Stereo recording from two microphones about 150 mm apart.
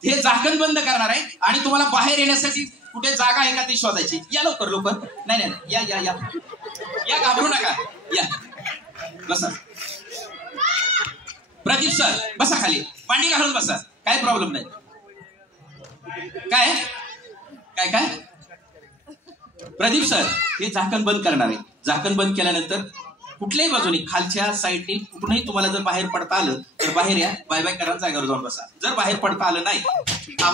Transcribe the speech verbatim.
हे झाकण बंद करणार आहे आणि तुम्हाला बाहेर येण्यासाठी कुठे जागा आहे का ती शोधायची. या लवकर लवकर. नाही नाही या या या या घाबरू नका. या बसा. प्रदीप सर बसा खाली. मांडी घालून बसा. काय प्रॉब्लेम नाही. काय काय काय प्रदीप सर हे झाकण बंद करणार आहे. झाकण बंद केल्यानंतर कुठल्याही बाजूने खालच्या साईडने कुठूनही तुम्हाला जर बाहेर पडता आलं तर बाहेर या. बाय बाय करा. जागेवर जाऊन बसा. जर बाहेर पडता आलं नाही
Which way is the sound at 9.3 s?
40° right (ahead or behind).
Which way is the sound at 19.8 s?
5° right (ahead or behind).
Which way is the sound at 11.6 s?
5° right (ahead or behind).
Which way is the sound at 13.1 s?
5° right (ahead or behind).